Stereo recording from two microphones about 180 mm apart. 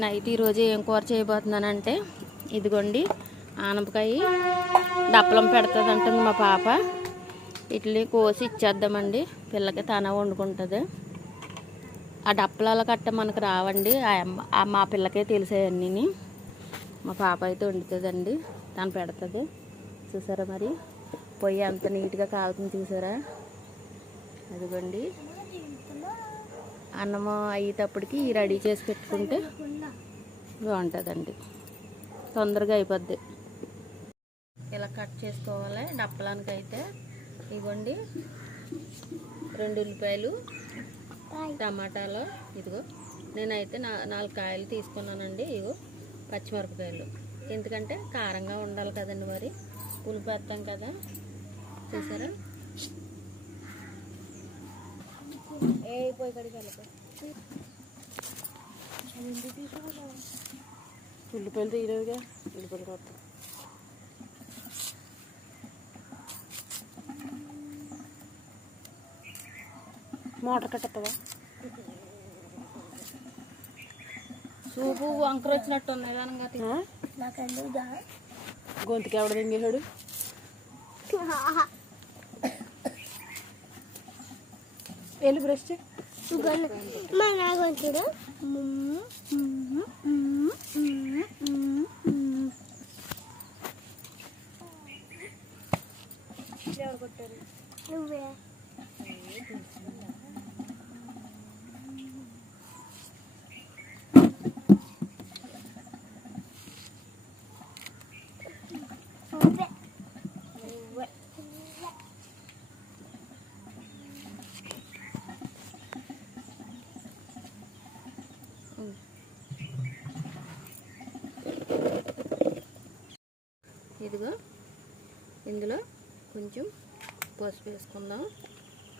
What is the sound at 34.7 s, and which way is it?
Speech, 70° right (ahead or behind).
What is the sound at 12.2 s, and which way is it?
Speech, 5° left (ahead or behind).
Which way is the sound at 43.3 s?
55° right (ahead or behind).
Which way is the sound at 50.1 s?
35° right (ahead or behind).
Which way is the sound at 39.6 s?
50° right (ahead or behind).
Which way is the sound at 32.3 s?
Centre (ahead or behind).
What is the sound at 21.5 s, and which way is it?
A woman's voice, 15° right (ahead or behind).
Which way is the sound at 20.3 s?
15° right (ahead or behind).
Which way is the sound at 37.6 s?
85° right.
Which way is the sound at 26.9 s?
5° right (ahead or behind).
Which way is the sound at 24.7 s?
5° right (ahead or behind).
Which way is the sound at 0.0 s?
Centre (ahead or behind).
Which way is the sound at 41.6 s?
50° right (ahead or behind).